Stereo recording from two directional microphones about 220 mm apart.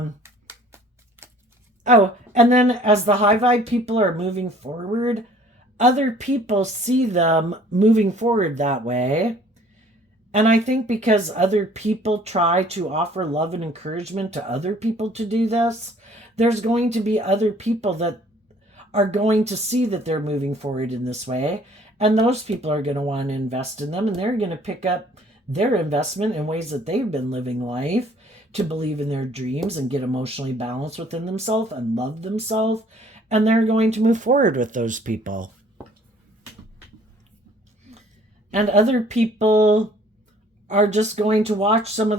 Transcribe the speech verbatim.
Oh, and then as the high vibe people are moving forward, other people see them moving forward that way. And I think because other people try to offer love and encouragement to other people to do this, there's going to be other people that are going to see that they're moving forward in this way. And those people are going to want to invest in them. And they're going to pick up their investment in ways that they've been living life to believe in their dreams and get emotionally balanced within themselves and love themselves. And they're going to move forward with those people. And other people are just going to watch some of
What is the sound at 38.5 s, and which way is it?
Speech, 30° right (ahead or behind).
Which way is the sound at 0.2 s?
10° right (ahead or behind).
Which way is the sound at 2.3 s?
30° right (ahead or behind).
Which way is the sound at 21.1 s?
30° right (ahead or behind).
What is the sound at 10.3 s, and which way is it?
Speech, 35° right (ahead or behind).